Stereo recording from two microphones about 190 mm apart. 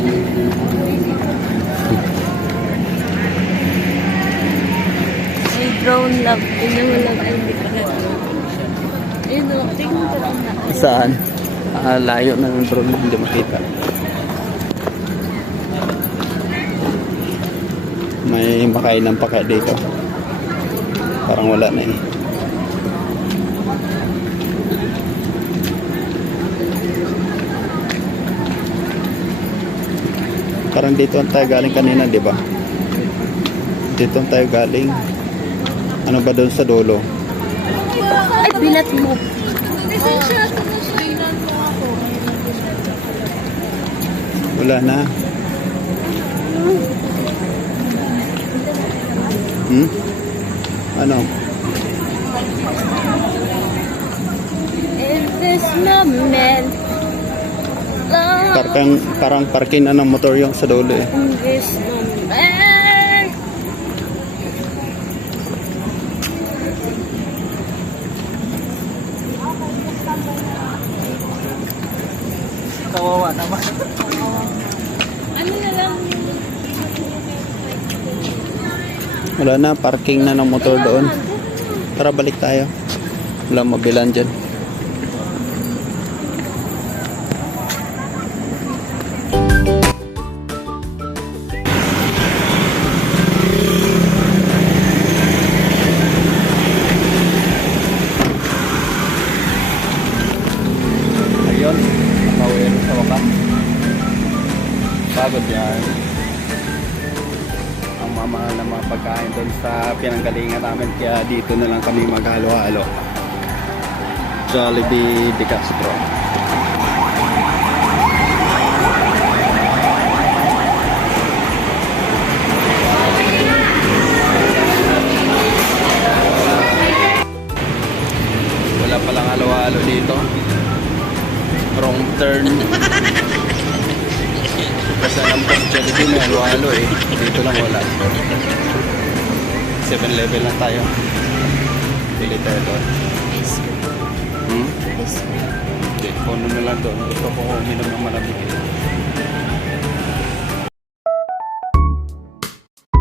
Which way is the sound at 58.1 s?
60° left (ahead or behind).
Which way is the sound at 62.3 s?
50° left (ahead or behind).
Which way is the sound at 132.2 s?
5° right (ahead or behind).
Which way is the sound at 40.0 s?
50° right (ahead or behind).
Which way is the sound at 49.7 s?
50° left (ahead or behind).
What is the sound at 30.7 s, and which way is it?
Speech, 40° left (ahead or behind).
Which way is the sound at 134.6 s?
Centre (ahead or behind).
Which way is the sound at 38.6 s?
55° left (ahead or behind).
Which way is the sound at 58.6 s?
35° left (ahead or behind).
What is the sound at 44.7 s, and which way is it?
Speech, 40° left (ahead or behind).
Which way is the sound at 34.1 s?
40° left (ahead or behind).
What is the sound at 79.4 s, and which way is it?
Speech, 30° left (ahead or behind).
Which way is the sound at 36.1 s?
40° left (ahead or behind).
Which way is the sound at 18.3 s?
40° left (ahead or behind).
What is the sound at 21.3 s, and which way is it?
Speech, 35° left (ahead or behind).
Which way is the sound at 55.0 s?
60° left (ahead or behind).